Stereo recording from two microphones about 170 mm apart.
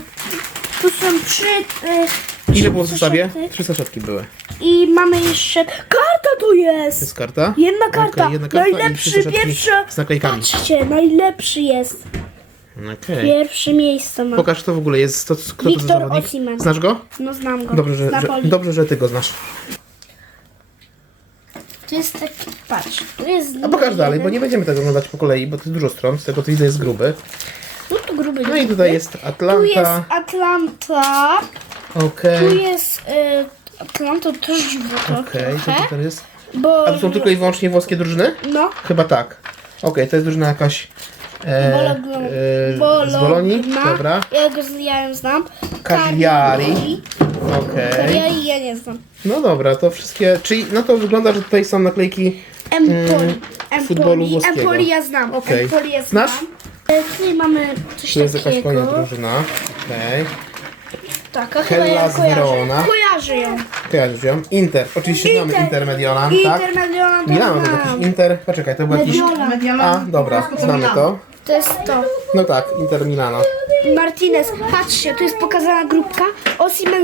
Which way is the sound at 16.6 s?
5° left (ahead or behind).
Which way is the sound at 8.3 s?
Centre (ahead or behind).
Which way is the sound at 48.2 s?
55° right (ahead or behind).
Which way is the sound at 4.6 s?
5° right (ahead or behind).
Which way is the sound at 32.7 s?
50° right (ahead or behind).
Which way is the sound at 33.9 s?
55° right (ahead or behind).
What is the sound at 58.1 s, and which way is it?
Speech, 75° right (ahead or behind).